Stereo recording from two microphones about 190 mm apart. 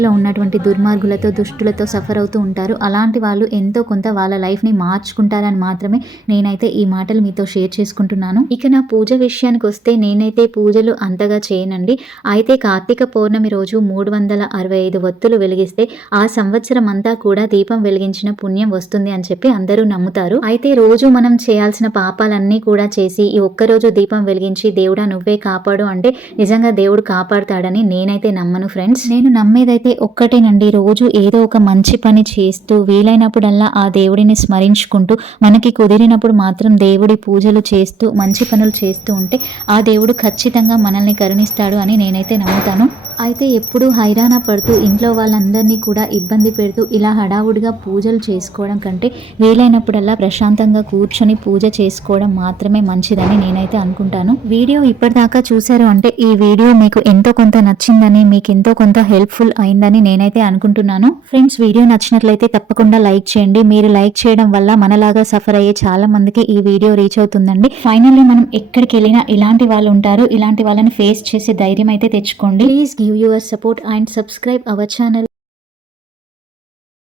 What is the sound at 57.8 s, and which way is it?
A woman's voice, 50° right (ahead or behind).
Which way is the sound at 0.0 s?
15° right (ahead or behind).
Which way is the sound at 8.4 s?
5° right (ahead or behind).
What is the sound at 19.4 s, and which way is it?
A woman's voice, 5° right (ahead or behind).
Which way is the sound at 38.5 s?
15° right (ahead or behind).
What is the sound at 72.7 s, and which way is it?
Speech, 15° right (ahead or behind).